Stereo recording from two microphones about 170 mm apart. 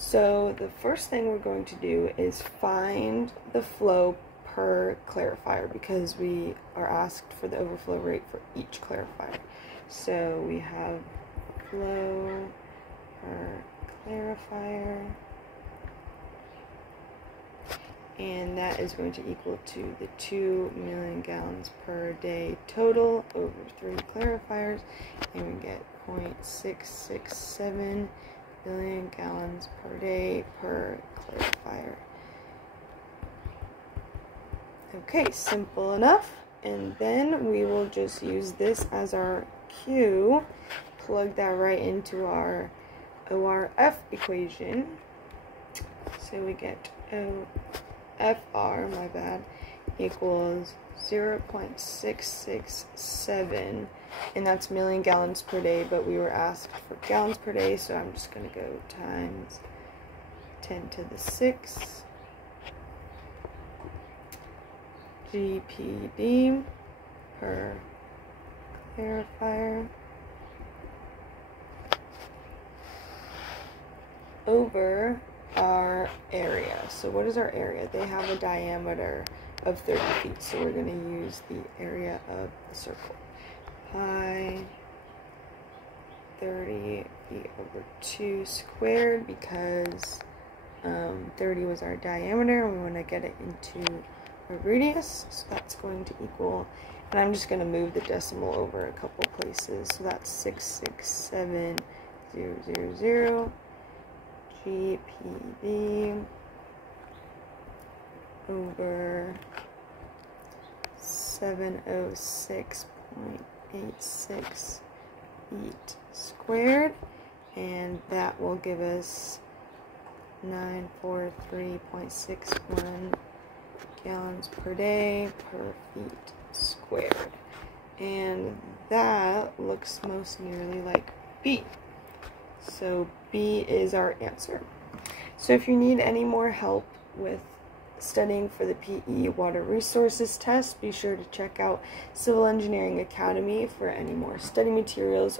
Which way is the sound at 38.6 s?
45° left (ahead or behind).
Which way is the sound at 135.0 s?
30° left (ahead or behind).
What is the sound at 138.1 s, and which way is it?
A woman's voice, 45° left (ahead or behind).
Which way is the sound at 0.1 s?
65° left (ahead or behind).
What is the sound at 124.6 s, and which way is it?
Speech, 30° left (ahead or behind).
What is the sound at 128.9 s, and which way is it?
A woman's voice, 45° left (ahead or behind).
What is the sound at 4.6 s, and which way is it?
Speech, 45° left (ahead or behind).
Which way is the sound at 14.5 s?
45° left (ahead or behind).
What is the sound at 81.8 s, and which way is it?
Speech, 50° left (ahead or behind).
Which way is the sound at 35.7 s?
45° left (ahead or behind).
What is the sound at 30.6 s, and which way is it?
Speech, 45° left (ahead or behind).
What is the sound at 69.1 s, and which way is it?
Speech, 50° left (ahead or behind).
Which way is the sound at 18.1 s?
60° left (ahead or behind).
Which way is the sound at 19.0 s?
50° left (ahead or behind).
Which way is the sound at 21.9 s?
55° left (ahead or behind).